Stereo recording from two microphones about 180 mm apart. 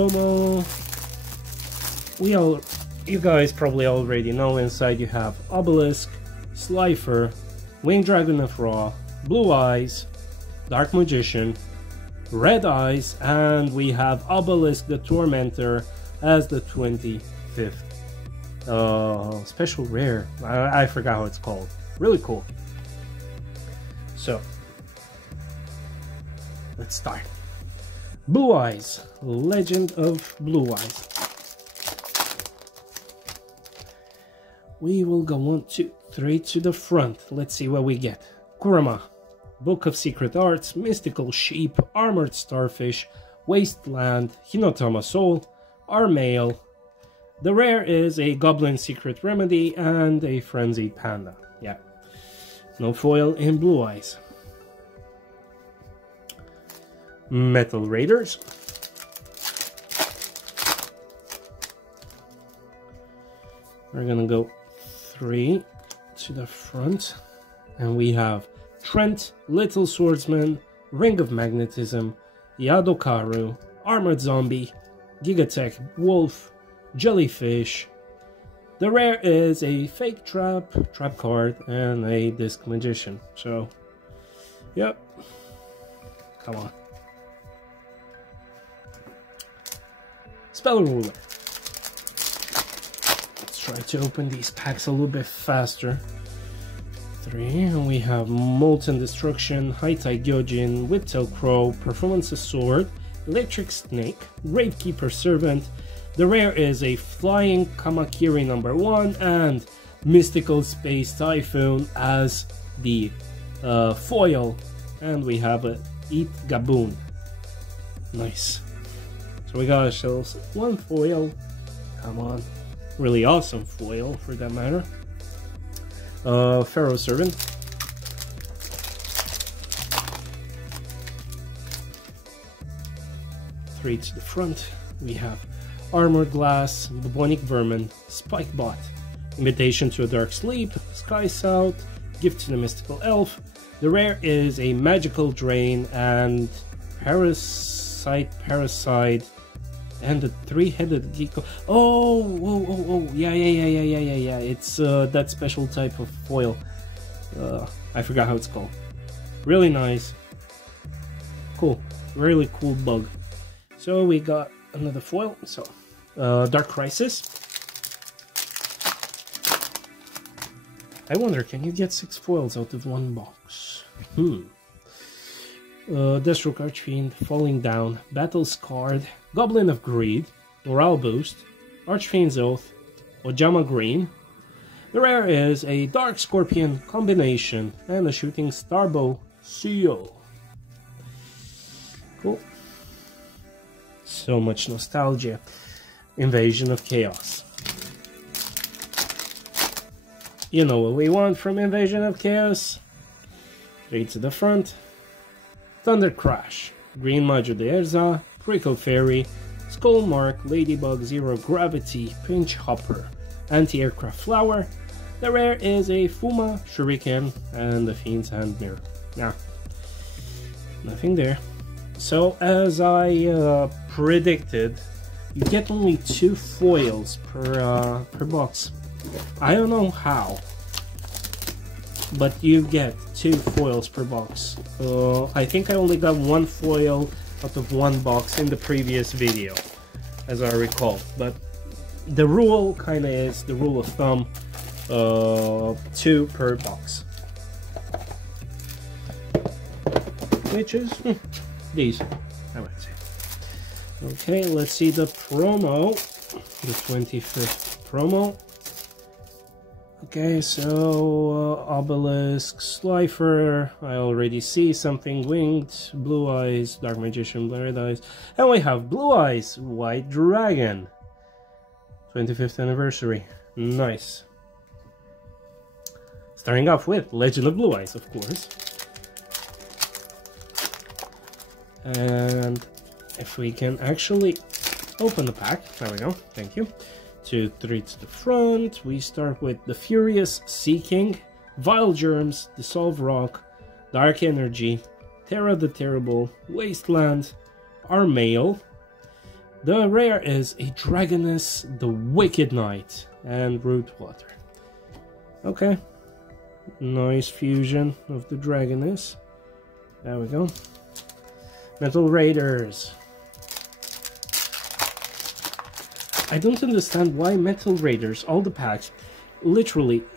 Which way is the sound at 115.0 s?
35° left (ahead or behind).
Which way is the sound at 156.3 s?
20° left (ahead or behind).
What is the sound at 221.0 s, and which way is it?
Speech, 40° left (ahead or behind).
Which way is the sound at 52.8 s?
35° left (ahead or behind).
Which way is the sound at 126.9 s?
35° left (ahead or behind).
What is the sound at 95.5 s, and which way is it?
Speech, 25° left (ahead or behind).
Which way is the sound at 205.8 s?
25° left (ahead or behind).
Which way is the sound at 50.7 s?
20° left (ahead or behind).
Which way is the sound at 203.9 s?
35° left (ahead or behind).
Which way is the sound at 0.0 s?
40° left (ahead or behind).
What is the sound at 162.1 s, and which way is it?
Speech, 35° left (ahead or behind).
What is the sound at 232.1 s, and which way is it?
Speech, 30° left (ahead or behind).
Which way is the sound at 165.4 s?
20° left (ahead or behind).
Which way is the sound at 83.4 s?
35° left (ahead or behind).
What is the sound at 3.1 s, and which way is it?
Speech, 5° right (ahead or behind).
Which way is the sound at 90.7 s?
35° left (ahead or behind).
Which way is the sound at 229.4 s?
30° left (ahead or behind).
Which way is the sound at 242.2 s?
5° right (ahead or behind).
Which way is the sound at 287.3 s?
35° left (ahead or behind).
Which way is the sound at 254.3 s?
35° left (ahead or behind).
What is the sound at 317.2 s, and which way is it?
Speech, 15° left (ahead or behind).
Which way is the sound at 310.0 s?
40° left (ahead or behind).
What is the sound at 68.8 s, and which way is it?
Speech, 35° left (ahead or behind).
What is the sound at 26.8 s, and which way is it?
Speech, 15° left (ahead or behind).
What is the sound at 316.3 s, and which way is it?
Speech, 35° left (ahead or behind).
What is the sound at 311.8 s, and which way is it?
Speech, 15° left (ahead or behind).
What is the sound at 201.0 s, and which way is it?
Speech, 10° left (ahead or behind).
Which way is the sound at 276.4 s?
10° left (ahead or behind).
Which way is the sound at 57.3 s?
15° left (ahead or behind).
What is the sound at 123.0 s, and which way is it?
Speech, 40° left (ahead or behind).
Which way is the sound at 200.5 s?
35° left (ahead or behind).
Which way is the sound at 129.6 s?
10° left (ahead or behind).